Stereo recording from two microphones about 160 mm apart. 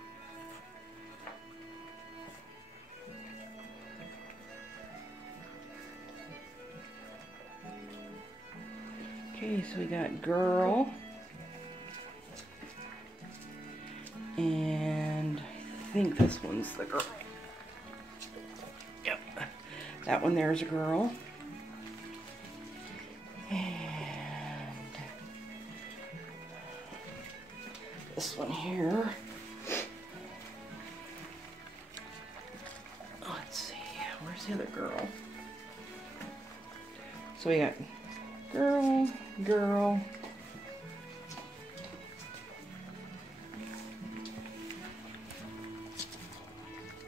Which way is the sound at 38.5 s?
Centre (ahead or behind).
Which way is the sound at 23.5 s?
5° left (ahead or behind).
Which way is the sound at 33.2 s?
Centre (ahead or behind).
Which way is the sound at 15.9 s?
5° left (ahead or behind).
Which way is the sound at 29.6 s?
15° left (ahead or behind).